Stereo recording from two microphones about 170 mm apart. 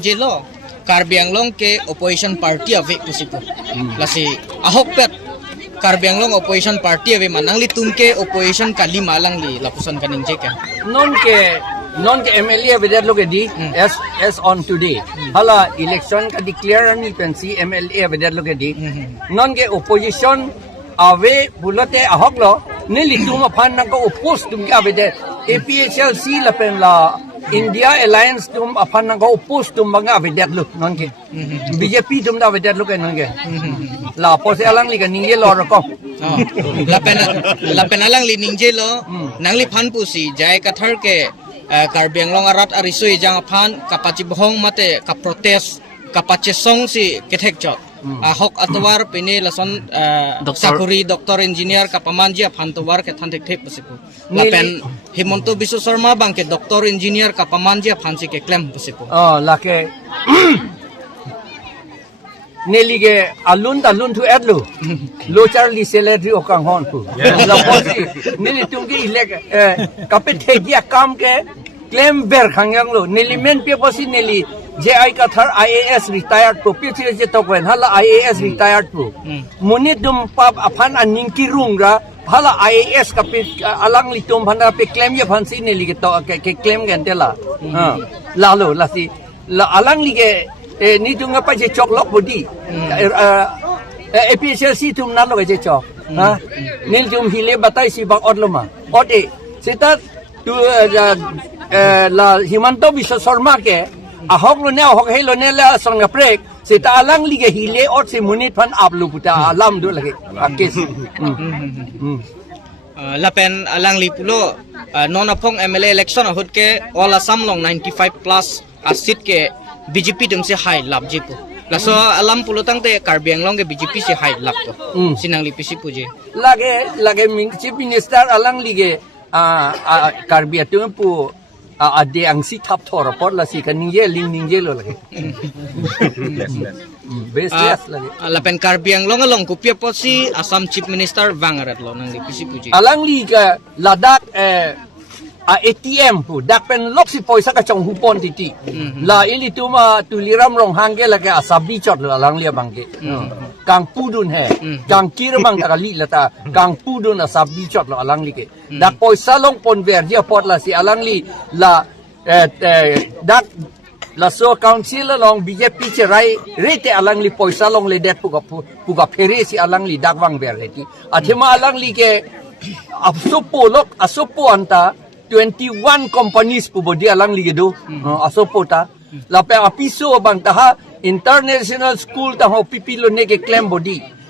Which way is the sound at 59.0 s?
20° right (ahead or behind).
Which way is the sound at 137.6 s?
20° right (ahead or behind).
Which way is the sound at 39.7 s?
60° right (ahead or behind).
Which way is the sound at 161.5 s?
25° right (ahead or behind).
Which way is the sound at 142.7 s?
25° right (ahead or behind).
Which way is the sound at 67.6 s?
Centre (ahead or behind).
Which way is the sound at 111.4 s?
35° right (ahead or behind).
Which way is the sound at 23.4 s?
20° right (ahead or behind).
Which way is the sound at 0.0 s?
55° right (ahead or behind).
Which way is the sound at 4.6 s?
55° right (ahead or behind).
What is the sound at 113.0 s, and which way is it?
A man's voice, 40° right (ahead or behind).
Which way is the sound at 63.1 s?
20° right (ahead or behind).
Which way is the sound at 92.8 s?
20° right (ahead or behind).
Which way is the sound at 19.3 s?
20° right (ahead or behind).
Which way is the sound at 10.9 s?
25° right (ahead or behind).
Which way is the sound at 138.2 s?
45° right (ahead or behind).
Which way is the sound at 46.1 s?
60° right (ahead or behind).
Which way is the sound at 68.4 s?
20° right (ahead or behind).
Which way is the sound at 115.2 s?
45° right (ahead or behind).